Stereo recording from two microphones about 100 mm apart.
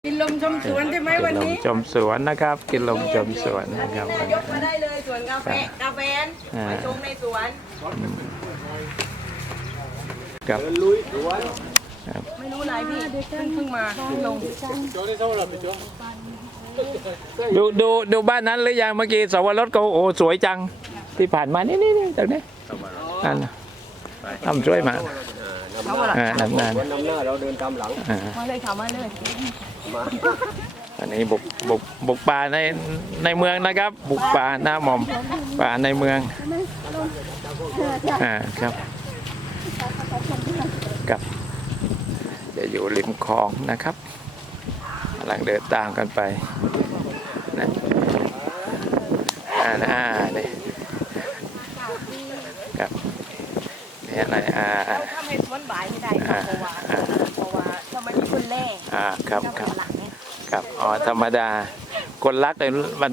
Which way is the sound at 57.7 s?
30° right (ahead or behind).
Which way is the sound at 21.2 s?
35° right (ahead or behind).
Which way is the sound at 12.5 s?
Centre (ahead or behind).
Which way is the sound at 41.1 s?
30° right (ahead or behind).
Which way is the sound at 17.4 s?
35° right (ahead or behind).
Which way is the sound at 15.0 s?
60° right (ahead or behind).